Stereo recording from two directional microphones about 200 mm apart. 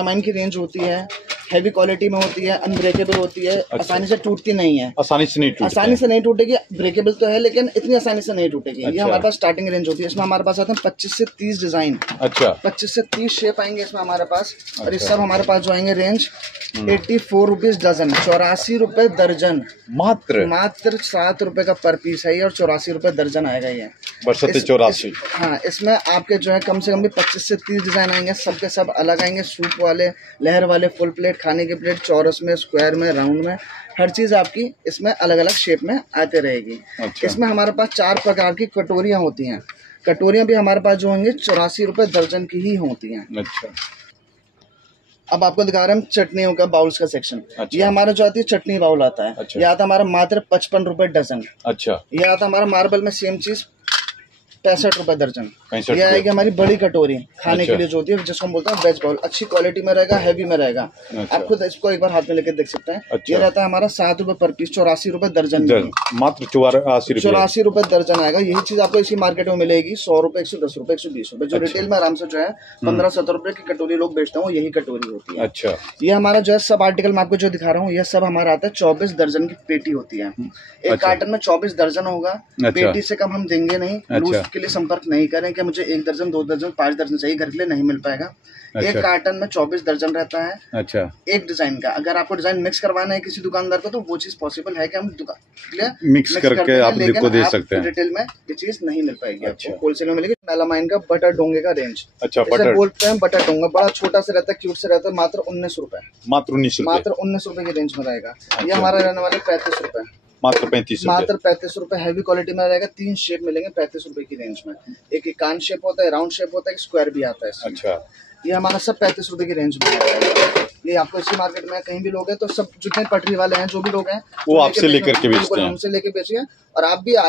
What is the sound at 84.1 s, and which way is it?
Speech, 5° right (ahead or behind).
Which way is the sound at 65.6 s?
10° left (ahead or behind).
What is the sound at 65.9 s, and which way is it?
Speech, centre (ahead or behind).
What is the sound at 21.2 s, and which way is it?
A man's voice, 50° right (ahead or behind).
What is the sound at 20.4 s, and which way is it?
Speech, 55° right (ahead or behind).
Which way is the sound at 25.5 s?
50° right (ahead or behind).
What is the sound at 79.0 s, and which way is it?
Speech, 30° right (ahead or behind).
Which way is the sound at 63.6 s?
40° right (ahead or behind).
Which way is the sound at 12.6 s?
45° right (ahead or behind).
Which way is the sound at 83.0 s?
25° right (ahead or behind).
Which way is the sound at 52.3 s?
45° right (ahead or behind).